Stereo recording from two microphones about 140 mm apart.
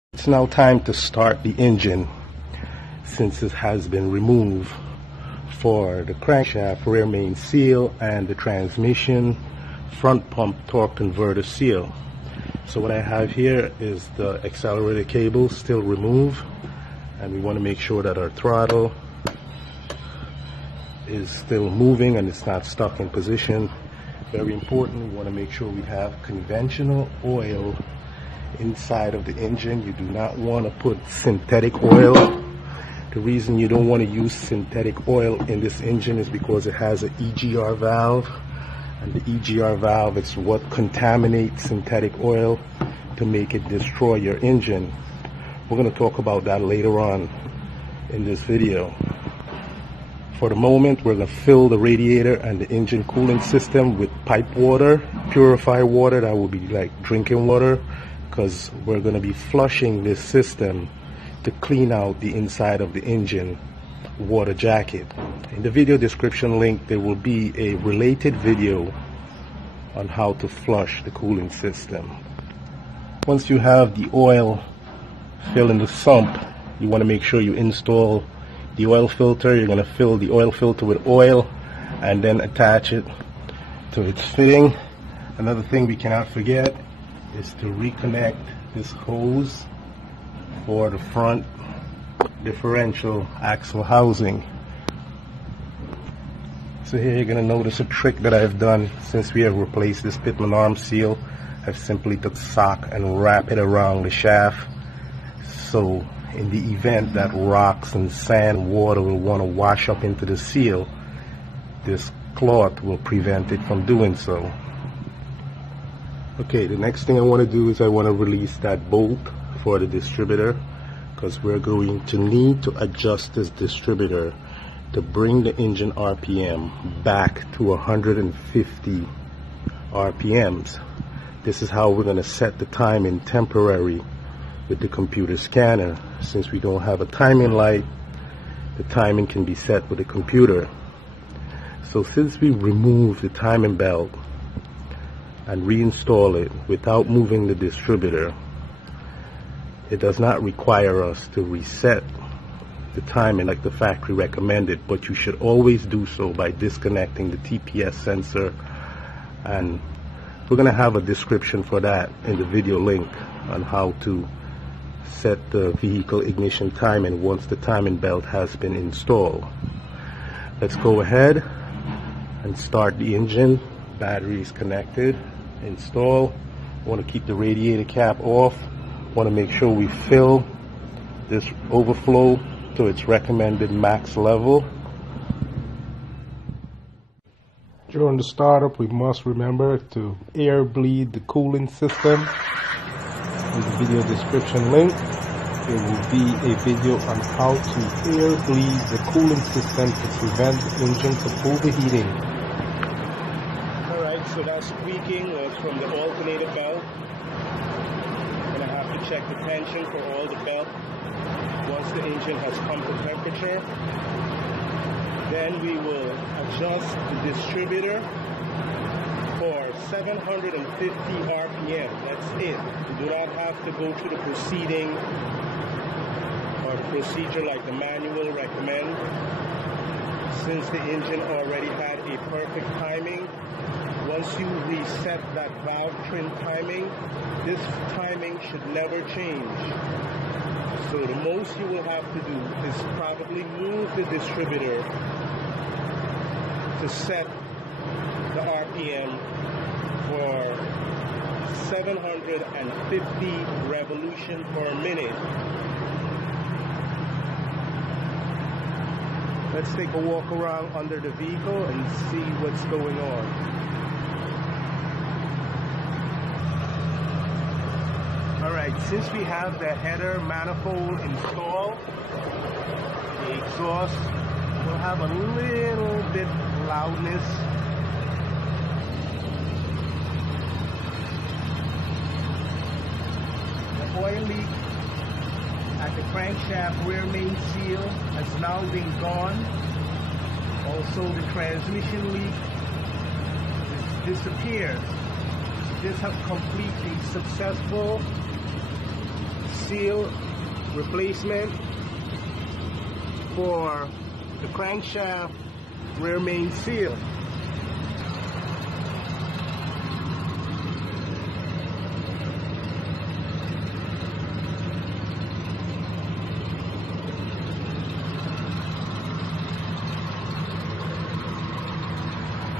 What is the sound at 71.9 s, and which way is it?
Speech, 5° left (ahead or behind).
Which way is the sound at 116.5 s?
25° left (ahead or behind).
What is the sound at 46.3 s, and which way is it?
Speech, 10° left (ahead or behind).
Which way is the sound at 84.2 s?
20° right (ahead or behind).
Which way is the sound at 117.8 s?
25° left (ahead or behind).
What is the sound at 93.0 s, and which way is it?
Speech, 15° left (ahead or behind).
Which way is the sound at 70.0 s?
Centre (ahead or behind).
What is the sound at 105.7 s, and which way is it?
Speech, 5° left (ahead or behind).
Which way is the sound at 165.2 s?
20° left (ahead or behind).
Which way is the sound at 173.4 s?
25° left (ahead or behind).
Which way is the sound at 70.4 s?
10° left (ahead or behind).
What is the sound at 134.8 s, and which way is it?
Speech, 25° left (ahead or behind).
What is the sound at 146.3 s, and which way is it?
Speech, 15° left (ahead or behind).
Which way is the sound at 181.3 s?
15° left (ahead or behind).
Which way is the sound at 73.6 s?
25° right (ahead or behind).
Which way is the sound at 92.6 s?
Centre (ahead or behind).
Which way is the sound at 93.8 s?
35° left (ahead or behind).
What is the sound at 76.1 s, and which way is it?
Speech, 15° right (ahead or behind).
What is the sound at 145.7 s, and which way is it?
Speech, 15° left (ahead or behind).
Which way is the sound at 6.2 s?
25° left (ahead or behind).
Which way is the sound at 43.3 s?
15° left (ahead or behind).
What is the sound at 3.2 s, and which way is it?
Speech, 5° left (ahead or behind).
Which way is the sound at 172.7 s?
15° left (ahead or behind).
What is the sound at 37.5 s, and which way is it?
Speech, centre (ahead or behind).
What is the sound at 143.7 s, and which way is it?
Speech, 5° left (ahead or behind).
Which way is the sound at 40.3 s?
Centre (ahead or behind).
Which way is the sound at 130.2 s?
20° left (ahead or behind).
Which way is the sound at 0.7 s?
30° left (ahead or behind).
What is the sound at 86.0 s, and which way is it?
Speech, 15° right (ahead or behind).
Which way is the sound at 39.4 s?
25° left (ahead or behind).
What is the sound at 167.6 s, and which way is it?
Speech, 15° left (ahead or behind).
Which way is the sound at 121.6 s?
25° left (ahead or behind).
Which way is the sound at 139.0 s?
5° left (ahead or behind).